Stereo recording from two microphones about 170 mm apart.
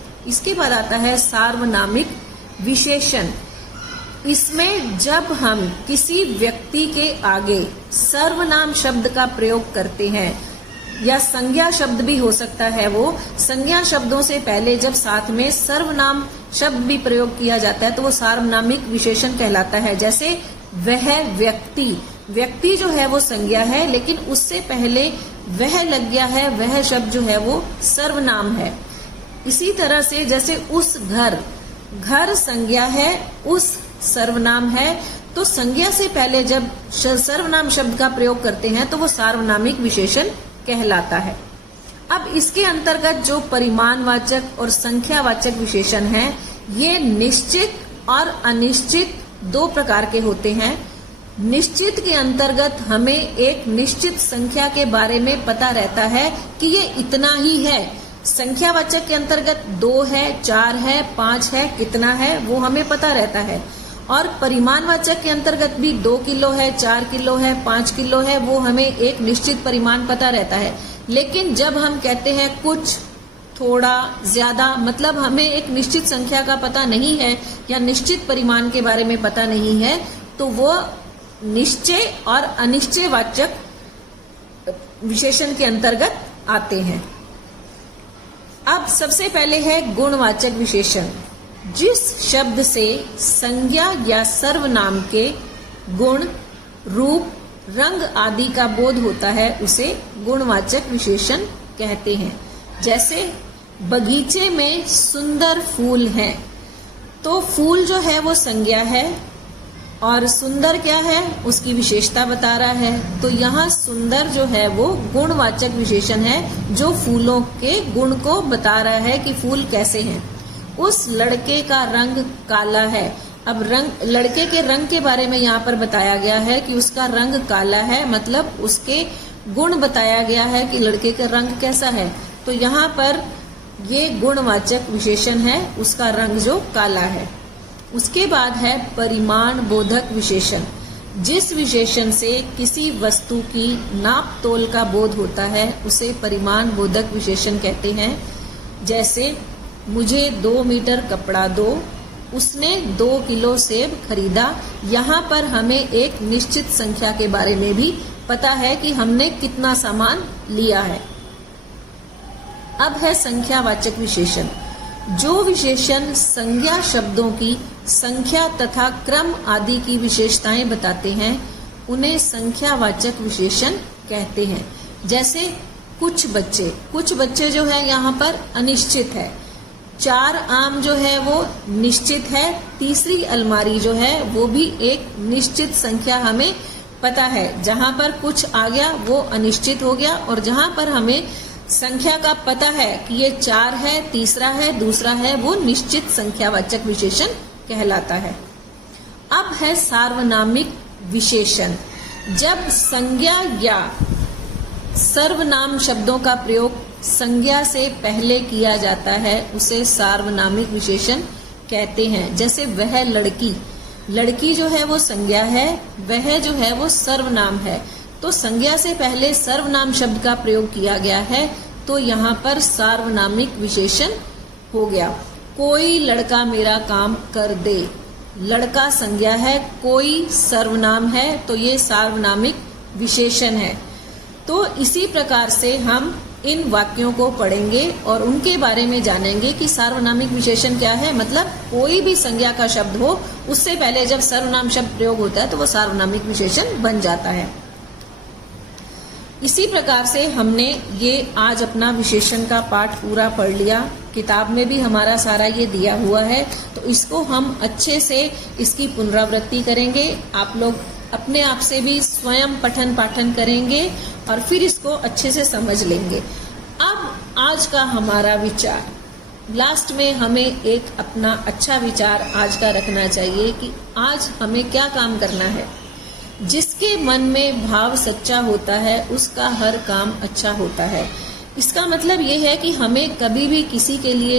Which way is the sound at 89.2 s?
20° right (ahead or behind).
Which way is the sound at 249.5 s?
30° right (ahead or behind).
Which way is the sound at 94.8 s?
20° right (ahead or behind).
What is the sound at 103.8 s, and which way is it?
A woman's voice, 20° right (ahead or behind).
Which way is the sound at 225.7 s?
25° right (ahead or behind).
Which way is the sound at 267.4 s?
25° right (ahead or behind).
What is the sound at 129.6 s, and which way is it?
A woman's voice, 20° right (ahead or behind).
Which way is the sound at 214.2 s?
20° right (ahead or behind).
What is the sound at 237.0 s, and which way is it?
A woman's voice, 25° right (ahead or behind).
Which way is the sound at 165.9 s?
20° right (ahead or behind).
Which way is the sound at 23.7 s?
15° right (ahead or behind).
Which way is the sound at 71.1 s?
25° right (ahead or behind).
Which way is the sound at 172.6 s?
20° right (ahead or behind).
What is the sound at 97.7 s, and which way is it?
A woman's voice, 25° right (ahead or behind).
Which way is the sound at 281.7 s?
25° right (ahead or behind).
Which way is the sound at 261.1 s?
25° right (ahead or behind).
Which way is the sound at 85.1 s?
15° right (ahead or behind).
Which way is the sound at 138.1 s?
20° right (ahead or behind).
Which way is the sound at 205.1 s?
25° right (ahead or behind).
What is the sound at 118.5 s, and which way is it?
A woman's voice, 20° right (ahead or behind).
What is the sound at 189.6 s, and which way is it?
A woman's voice, 20° right (ahead or behind).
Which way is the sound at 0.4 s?
15° right (ahead or behind).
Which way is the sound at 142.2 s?
25° right (ahead or behind).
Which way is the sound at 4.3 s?
15° right (ahead or behind).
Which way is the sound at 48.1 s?
20° right (ahead or behind).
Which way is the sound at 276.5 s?
25° right (ahead or behind).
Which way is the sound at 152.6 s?
25° right (ahead or behind).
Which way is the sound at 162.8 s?
20° right (ahead or behind).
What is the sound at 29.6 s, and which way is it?
A woman's voice, 15° right (ahead or behind).